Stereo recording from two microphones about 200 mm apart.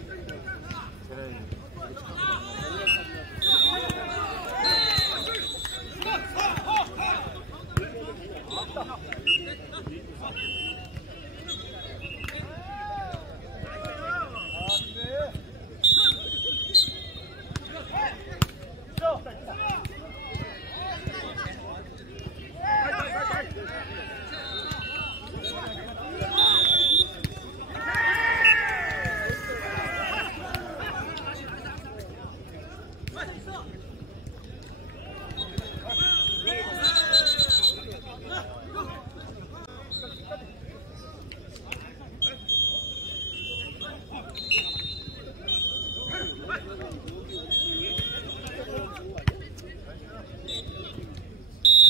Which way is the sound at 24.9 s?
55° left (ahead or behind).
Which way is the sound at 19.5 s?
45° left (ahead or behind).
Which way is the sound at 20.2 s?
50° left (ahead or behind).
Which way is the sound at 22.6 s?
45° left (ahead or behind).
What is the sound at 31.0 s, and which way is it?
Chatter, 50° left (ahead or behind).